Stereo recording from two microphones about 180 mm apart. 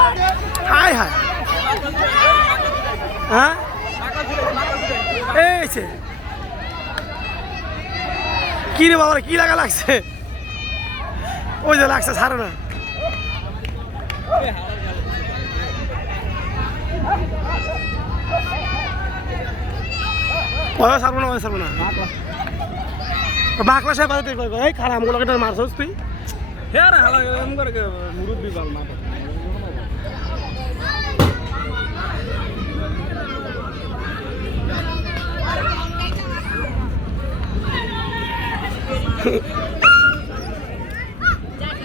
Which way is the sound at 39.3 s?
15° right (ahead or behind).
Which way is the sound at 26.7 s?
35° left (ahead or behind).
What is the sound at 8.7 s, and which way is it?
A man's voice, 5° right (ahead or behind).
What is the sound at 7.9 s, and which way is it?
Run, 60° right (ahead or behind).